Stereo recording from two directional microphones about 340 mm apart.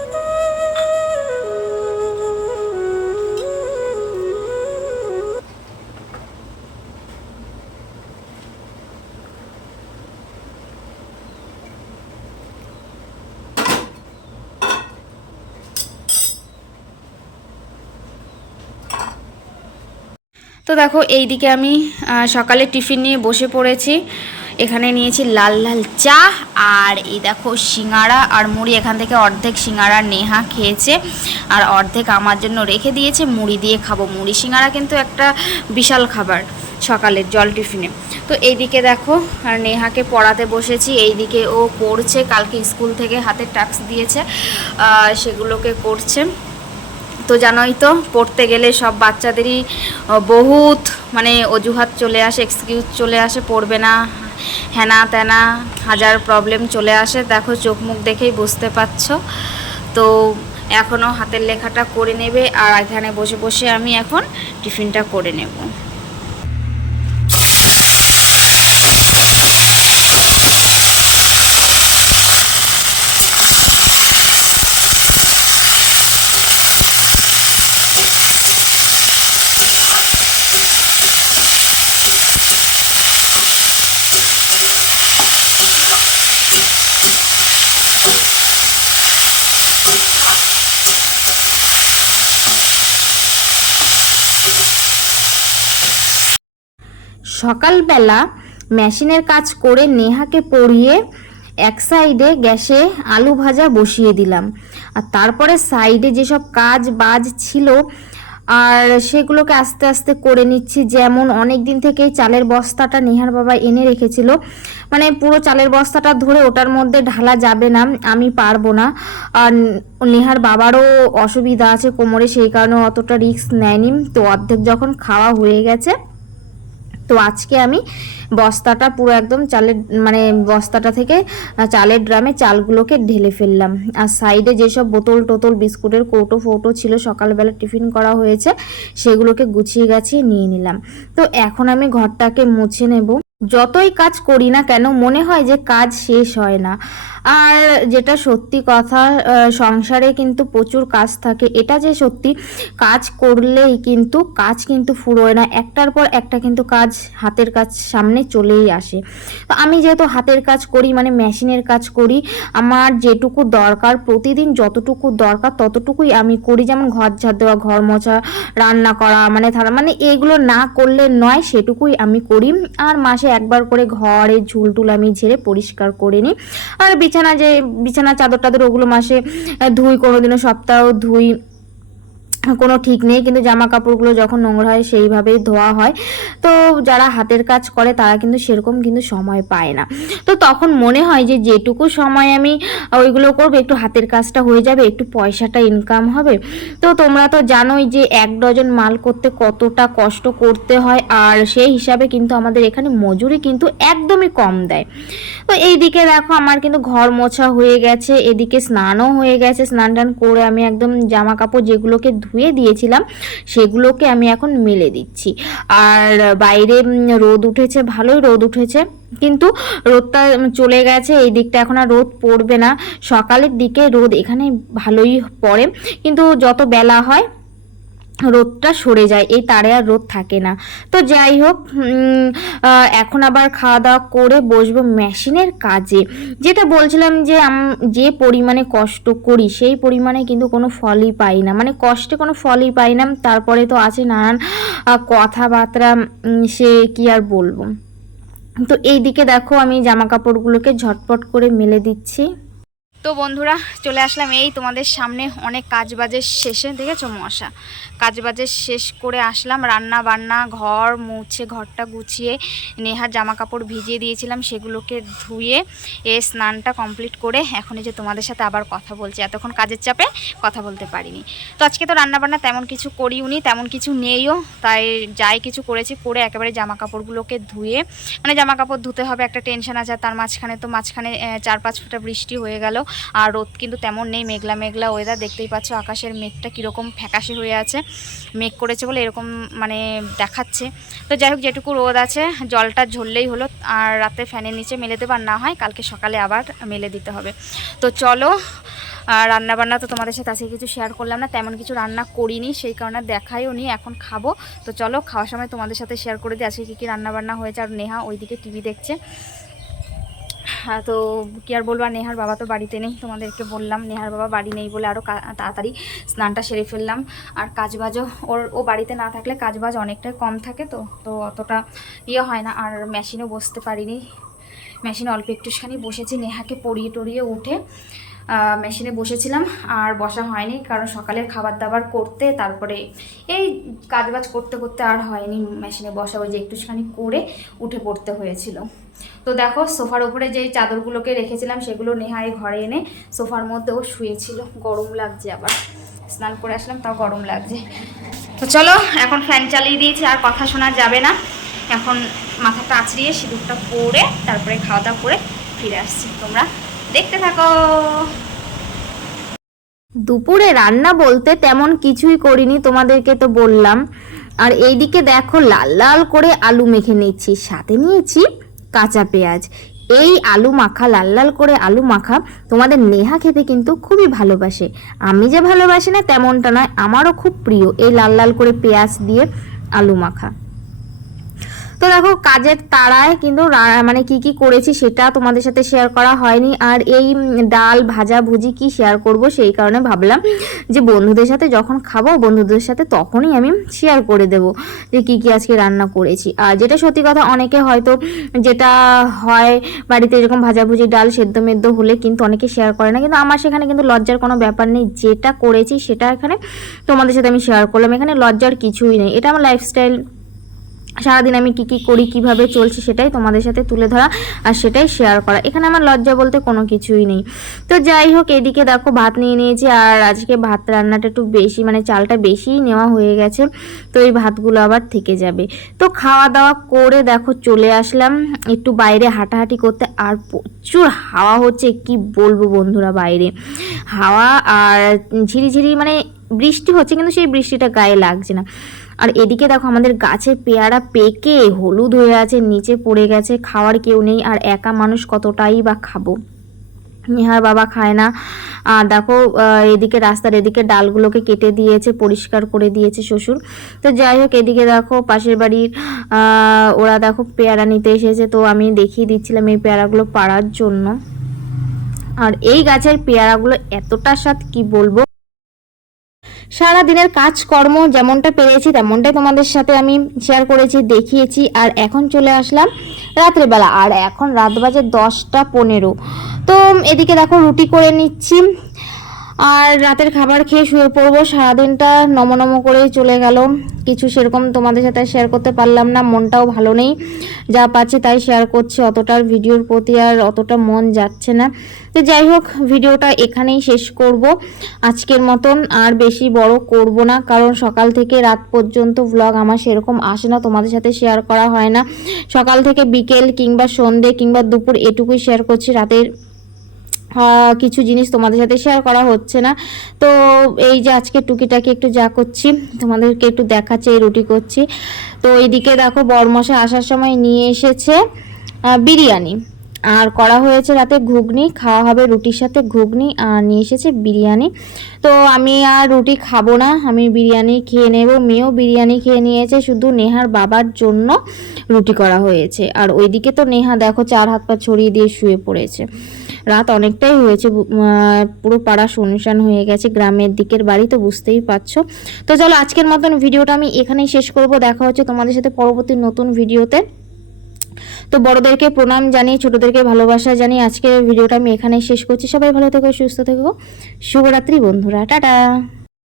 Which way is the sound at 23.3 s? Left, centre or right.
Centre.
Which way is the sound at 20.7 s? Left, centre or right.
Centre.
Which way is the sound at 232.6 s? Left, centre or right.
Right.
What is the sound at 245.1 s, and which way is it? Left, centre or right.
Speech, right.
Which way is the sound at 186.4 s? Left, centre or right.
Right.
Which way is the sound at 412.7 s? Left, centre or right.
Centre.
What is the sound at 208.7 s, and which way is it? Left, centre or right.
A woman's voice, right.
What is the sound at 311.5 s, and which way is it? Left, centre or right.
Speech, centre.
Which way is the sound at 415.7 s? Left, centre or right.
Right.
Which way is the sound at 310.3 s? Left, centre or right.
Centre.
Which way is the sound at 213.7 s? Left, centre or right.
Right.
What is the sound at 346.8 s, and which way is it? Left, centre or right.
A woman's voice, centre.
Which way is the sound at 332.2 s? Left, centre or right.
Centre.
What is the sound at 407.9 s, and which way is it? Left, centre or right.
A woman's voice, centre.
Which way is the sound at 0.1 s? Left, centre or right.
Centre.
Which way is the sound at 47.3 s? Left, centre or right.
Centre.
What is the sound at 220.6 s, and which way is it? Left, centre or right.
A woman's voice, right.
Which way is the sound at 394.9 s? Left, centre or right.
Centre.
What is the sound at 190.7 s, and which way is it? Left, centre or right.
A woman's voice, centre.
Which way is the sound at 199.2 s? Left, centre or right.
Right.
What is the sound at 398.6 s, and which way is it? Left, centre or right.
A woman's voice, right.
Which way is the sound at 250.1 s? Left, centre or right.
Right.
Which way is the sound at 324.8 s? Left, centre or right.
Centre.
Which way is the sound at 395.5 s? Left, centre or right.
Right.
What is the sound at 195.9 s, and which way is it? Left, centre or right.
Speech, right.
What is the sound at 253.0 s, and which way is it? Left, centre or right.
Speech, centre.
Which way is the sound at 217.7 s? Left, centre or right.
Right.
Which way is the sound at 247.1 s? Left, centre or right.
Right.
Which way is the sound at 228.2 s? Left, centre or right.
Right.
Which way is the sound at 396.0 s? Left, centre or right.
Centre.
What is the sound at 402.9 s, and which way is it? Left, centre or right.
A woman's voice, centre.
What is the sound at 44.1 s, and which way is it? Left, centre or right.
A woman's voice, centre.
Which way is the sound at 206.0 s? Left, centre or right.
Right.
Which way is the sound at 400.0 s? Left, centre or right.
Centre.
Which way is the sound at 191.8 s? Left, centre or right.
Right.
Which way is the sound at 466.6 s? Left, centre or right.
Centre.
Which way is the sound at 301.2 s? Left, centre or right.
Centre.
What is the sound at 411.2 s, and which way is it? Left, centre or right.
A woman's voice, centre.